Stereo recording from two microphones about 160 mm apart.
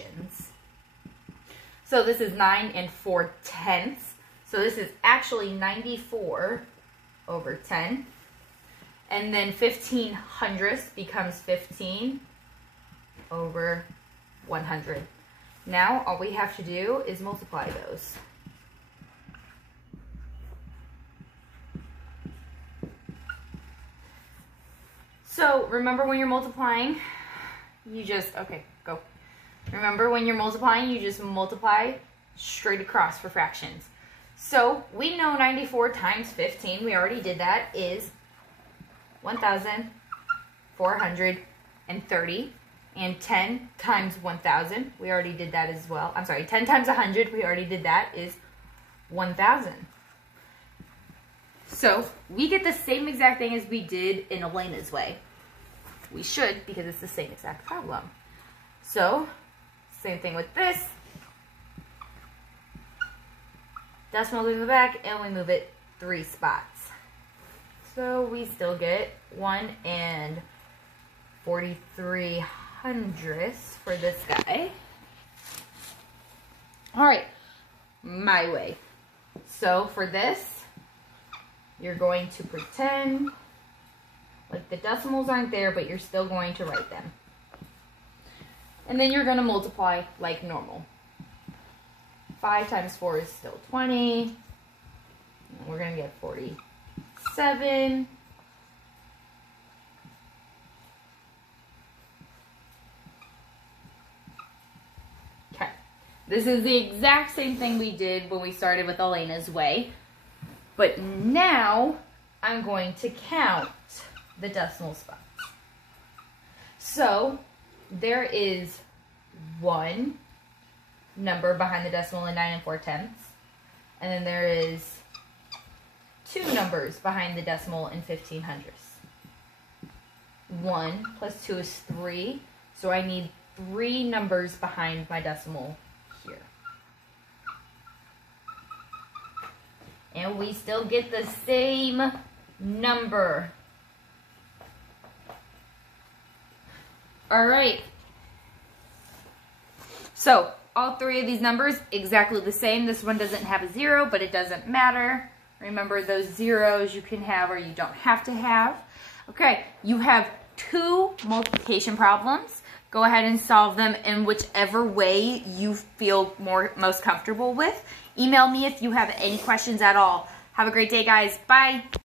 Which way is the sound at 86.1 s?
15° left (ahead or behind).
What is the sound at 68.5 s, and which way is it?
Speech, 20° left (ahead or behind).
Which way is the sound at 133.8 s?
10° left (ahead or behind).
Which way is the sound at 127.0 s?
10° left (ahead or behind).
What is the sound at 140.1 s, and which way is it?
Speech, 5° left (ahead or behind).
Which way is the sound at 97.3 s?
10° left (ahead or behind).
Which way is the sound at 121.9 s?
10° left (ahead or behind).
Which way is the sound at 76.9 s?
30° left (ahead or behind).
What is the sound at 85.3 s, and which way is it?
Speech, 10° left (ahead or behind).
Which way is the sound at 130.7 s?
10° left (ahead or behind).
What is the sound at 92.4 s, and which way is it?
Speech, 15° left (ahead or behind).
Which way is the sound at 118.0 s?
15° left (ahead or behind).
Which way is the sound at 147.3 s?
35° left (ahead or behind).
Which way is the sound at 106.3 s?
20° left (ahead or behind).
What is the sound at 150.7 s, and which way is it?
A woman's voice, centre (ahead or behind).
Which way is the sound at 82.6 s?
5° left (ahead or behind).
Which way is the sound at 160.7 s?
10° left (ahead or behind).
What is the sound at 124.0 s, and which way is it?
Speech, 15° left (ahead or behind).